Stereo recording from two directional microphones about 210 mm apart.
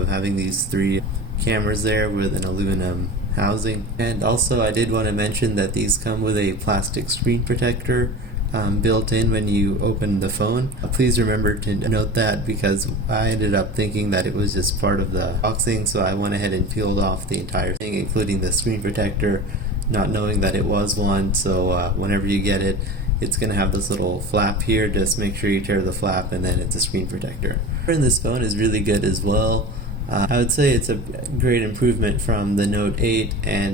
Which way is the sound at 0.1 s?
50° right (ahead or behind).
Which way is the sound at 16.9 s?
50° right (ahead or behind).